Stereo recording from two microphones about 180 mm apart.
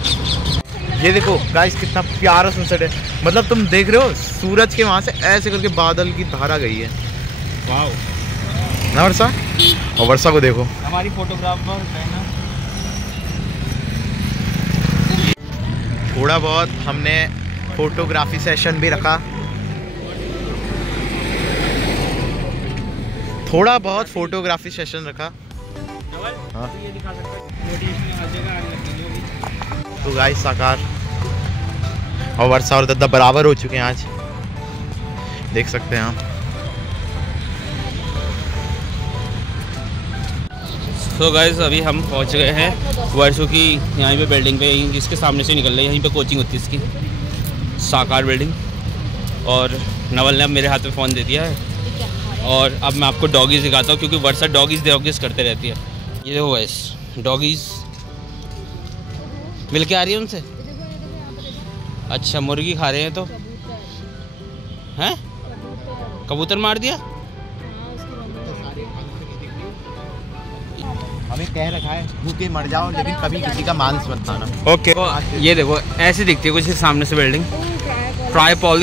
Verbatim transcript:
ये देखो गाइस कितना प्यारा सनसेट है, मतलब तुम देख रहे हो सूरज के वहाँ से ऐसे करके बादल की धारा गई है। वाओ ना वर्षा, और वर्षा को देखो हमारी फोटोग्राफर है ना। थोड़ा बहुत हमने फोटोग्राफी सेशन भी रखा, थोड़ा बहुत फोटोग्राफी सेशन रखा। हाँ तो गाइस साकार और वर्षा और दद्दा बराबर हो चुके हैं आज, देख सकते हैं आप। तो गाइस अभी हम पहुंच गए हैं वर्षों की यहाँ पे बिल्डिंग पे, जिसके सामने से निकल रही है, यहीं पे कोचिंग होती है इसकी, साकार बिल्डिंग। और नवल ने अब मेरे हाथ में फ़ोन दे दिया है और अब मैं आपको डॉगीज़ दिखाता हूँ, क्योंकि वर्षा डॉगीज़ डॉगीज़ करते रहती है। ये देखो गाइस डॉगीज़ मिल के आ रही है उनसे। अच्छा मुर्गी खा रहे हैं तो हैं, कबूतर मार दिया। हमें कह रखा है भूखे मर जाओ लेकिन कभी किसी का मांस मत खाना। ओके तो ये देखो ऐसी दिखती है कुछ सामने से बिल्डिंग, ट्राईपॉल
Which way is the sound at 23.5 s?
5° right (ahead or behind).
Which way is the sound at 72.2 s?
15° right (ahead or behind).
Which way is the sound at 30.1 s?
15° right (ahead or behind).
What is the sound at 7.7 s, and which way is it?
Speech, 45° right (ahead or behind).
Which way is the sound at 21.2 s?
70° left (ahead or behind).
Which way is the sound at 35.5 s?
5° left (ahead or behind).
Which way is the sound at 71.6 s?
30° right (ahead or behind).